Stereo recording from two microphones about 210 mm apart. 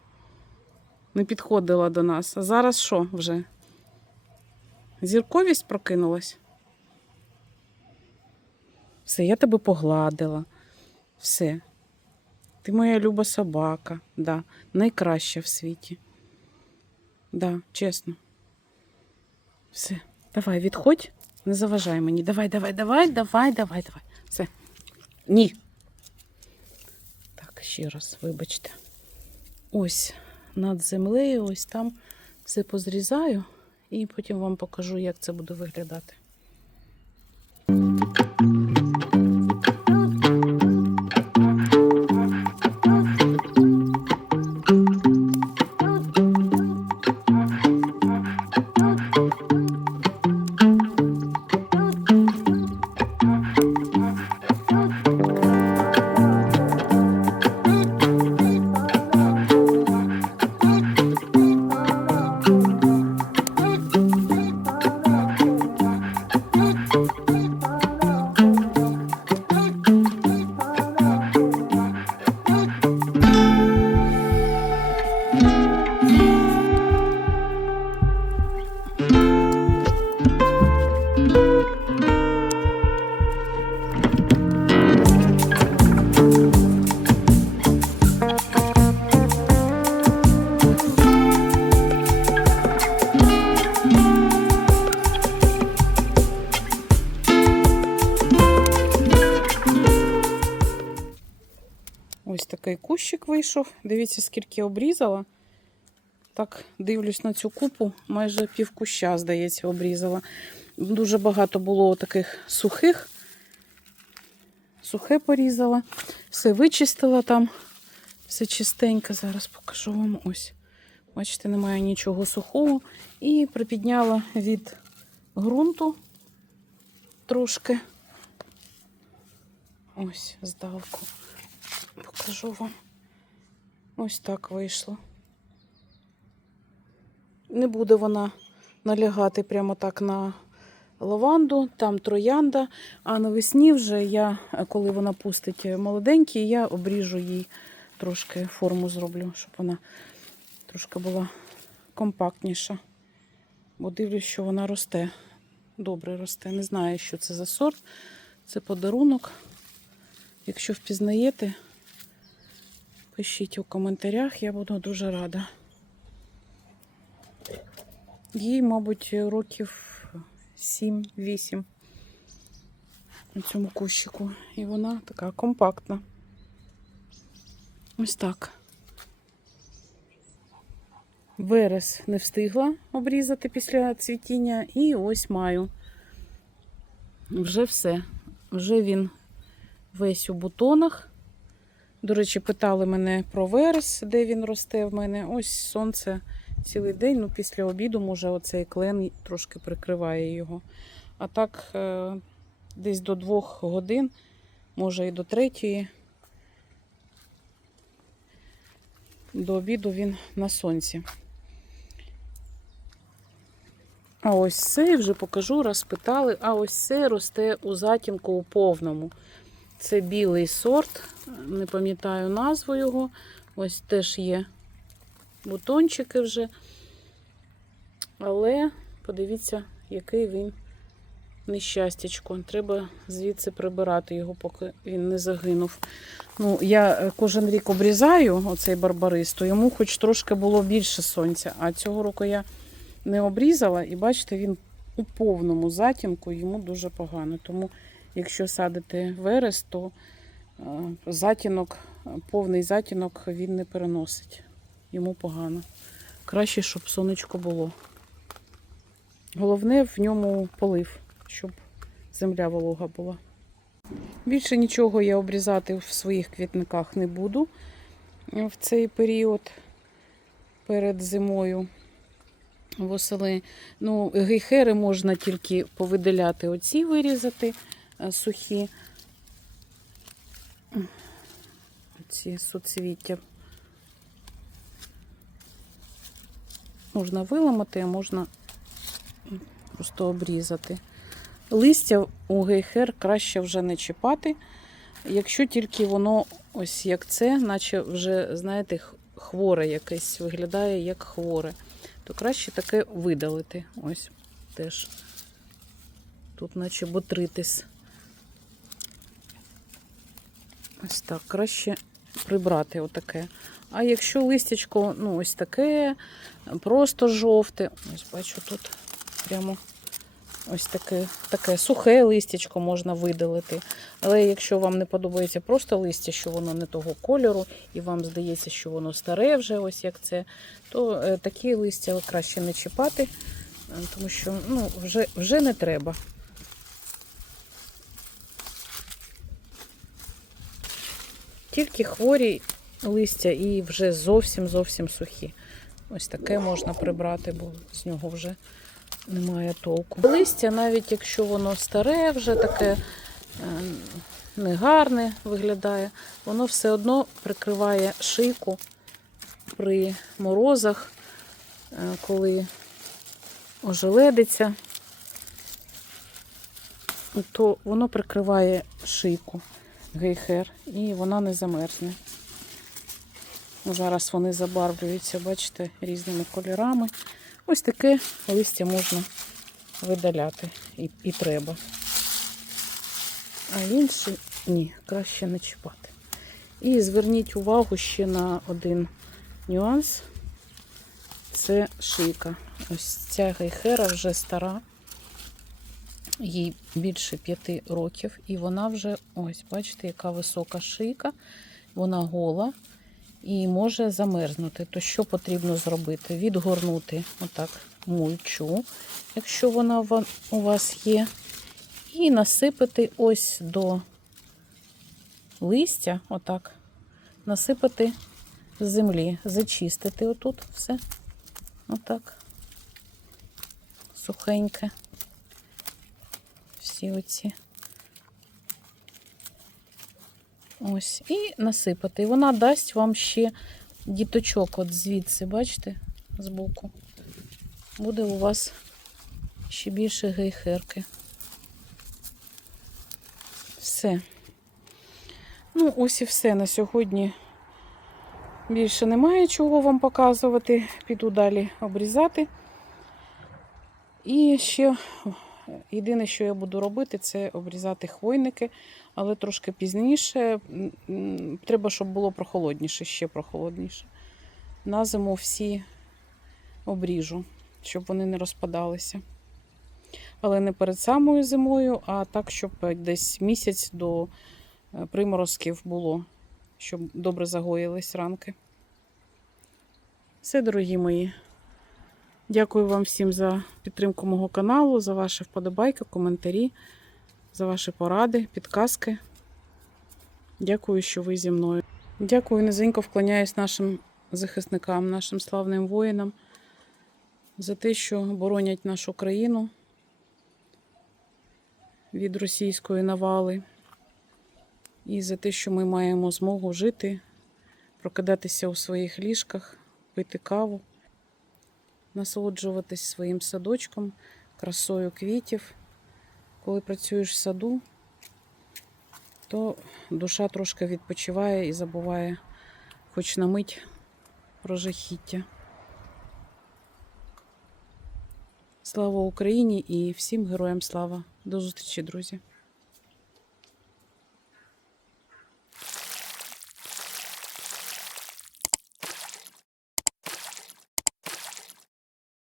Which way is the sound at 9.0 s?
5° left (ahead or behind).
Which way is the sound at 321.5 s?
Centre (ahead or behind).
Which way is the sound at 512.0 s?
Centre (ahead or behind).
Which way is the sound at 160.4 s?
Centre (ahead or behind).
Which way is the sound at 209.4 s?
5° right (ahead or behind).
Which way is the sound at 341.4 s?
10° left (ahead or behind).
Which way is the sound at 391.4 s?
10° left (ahead or behind).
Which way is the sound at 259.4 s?
5° left (ahead or behind).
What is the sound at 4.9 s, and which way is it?
A woman's voice, centre (ahead or behind).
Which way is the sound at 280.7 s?
15° right (ahead or behind).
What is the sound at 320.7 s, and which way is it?
Speech, centre (ahead or behind).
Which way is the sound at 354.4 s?
5° left (ahead or behind).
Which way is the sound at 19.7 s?
Centre (ahead or behind).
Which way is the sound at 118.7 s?
5° left (ahead or behind).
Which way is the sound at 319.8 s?
15° right (ahead or behind).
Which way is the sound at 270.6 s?
Centre (ahead or behind).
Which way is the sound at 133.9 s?
5° right (ahead or behind).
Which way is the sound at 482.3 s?
5° right (ahead or behind).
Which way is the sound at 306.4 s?
10° right (ahead or behind).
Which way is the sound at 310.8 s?
15° right (ahead or behind).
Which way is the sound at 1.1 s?
5° right (ahead or behind).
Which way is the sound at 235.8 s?
Centre (ahead or behind).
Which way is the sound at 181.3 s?
10° right (ahead or behind).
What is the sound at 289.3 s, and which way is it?
Speech, 15° right (ahead or behind).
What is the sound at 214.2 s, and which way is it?
Speech, 15° left (ahead or behind).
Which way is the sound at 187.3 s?
5° right (ahead or behind).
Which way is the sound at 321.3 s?
10° right (ahead or behind).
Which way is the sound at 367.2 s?
5° left (ahead or behind).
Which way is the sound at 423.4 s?
20° right (ahead or behind).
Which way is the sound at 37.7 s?
Centre (ahead or behind).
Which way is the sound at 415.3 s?
10° right (ahead or behind).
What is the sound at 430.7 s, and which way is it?
Speech, centre (ahead or behind).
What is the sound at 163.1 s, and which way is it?
Speech, 10° right (ahead or behind).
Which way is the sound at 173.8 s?
20° left (ahead or behind).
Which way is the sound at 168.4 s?
Centre (ahead or behind).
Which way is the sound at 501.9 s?
5° right (ahead or behind).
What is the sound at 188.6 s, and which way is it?
Speech, 5° right (ahead or behind).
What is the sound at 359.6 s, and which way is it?
Speech, centre (ahead or behind).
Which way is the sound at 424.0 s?
10° right (ahead or behind).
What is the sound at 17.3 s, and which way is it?
A woman's voice, centre (ahead or behind).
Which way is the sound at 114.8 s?
5° left (ahead or behind).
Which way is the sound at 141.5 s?
Centre (ahead or behind).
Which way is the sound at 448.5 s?
5° right (ahead or behind).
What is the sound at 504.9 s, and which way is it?
Speech, centre (ahead or behind).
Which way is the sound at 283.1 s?
10° right (ahead or behind).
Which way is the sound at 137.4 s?
5° right (ahead or behind).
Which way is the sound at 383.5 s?
15° left (ahead or behind).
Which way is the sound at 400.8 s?
5° right (ahead or behind).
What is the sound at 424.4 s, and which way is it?
Speech, 15° right (ahead or behind).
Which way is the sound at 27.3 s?
5° right (ahead or behind).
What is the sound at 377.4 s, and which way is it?
Speech, 15° left (ahead or behind).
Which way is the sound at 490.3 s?
Centre (ahead or behind).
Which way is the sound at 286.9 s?
10° right (ahead or behind).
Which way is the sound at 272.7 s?
Centre (ahead or behind).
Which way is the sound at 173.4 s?
5° left (ahead or behind).